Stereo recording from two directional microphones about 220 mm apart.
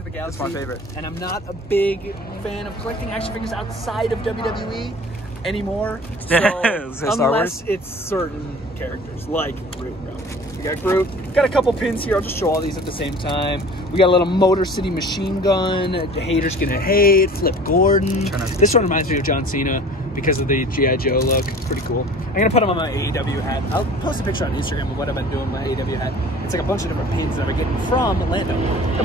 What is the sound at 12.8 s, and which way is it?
Speech, 25° left (ahead or behind).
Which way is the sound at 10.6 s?
10° left (ahead or behind).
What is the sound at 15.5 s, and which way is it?
Speech, 20° left (ahead or behind).